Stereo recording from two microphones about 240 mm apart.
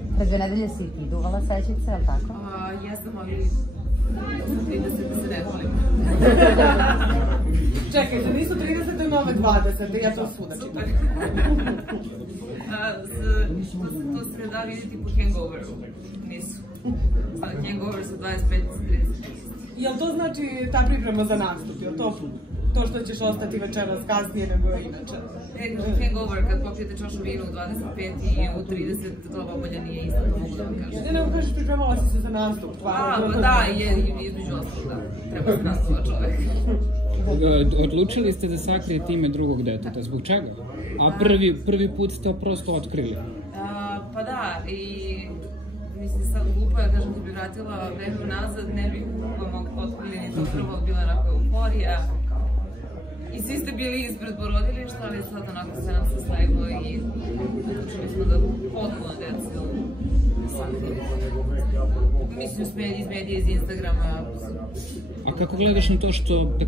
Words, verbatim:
Za dve nedelje si ti duvala svećice, ali tako? Jesam, ali trideset se ne volim. Čekaj, da nisu trideset, to je nove dvadeset, ja to svuda čitam. To se da vidjeti po hangoveru. Nisu. Hangover su dvadeset pet do trideset. Jel to znači ta priprema za nastup? Jel to to što ćeš ostati večeras kasnije nego inače? Hangover, kad popijete čašu vina u dvadeset pet i u trideset, to obolja nije isto, to mogu da vam kažem. Ne, nego kažeš, pripremala si se za nastup. A, pa da, između ostalo, da. Treba se nastupati čovek. Odlučili ste da sakrijete ime drugog deteta, zbog čega? A prvi put ste prosto otkrili? Pa da, i mislim sad glupo, ja kažem, da bi vratila vreme nazad, ne bih vam otkrili ni to prvo, bila onako euforija. I svi ste bili ispred porodilišta, ali sad onako sve nam se sleglo i učili smo da potpuno decu sakrili. Mislim, iz medija, iz Instagrama. A kako gledaš na to što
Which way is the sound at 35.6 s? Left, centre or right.
Centre.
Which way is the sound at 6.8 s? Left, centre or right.
Centre.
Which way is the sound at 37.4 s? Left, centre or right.
Right.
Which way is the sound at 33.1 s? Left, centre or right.
Centre.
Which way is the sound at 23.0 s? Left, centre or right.
Centre.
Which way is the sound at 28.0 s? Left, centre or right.
Centre.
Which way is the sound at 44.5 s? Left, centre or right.
Centre.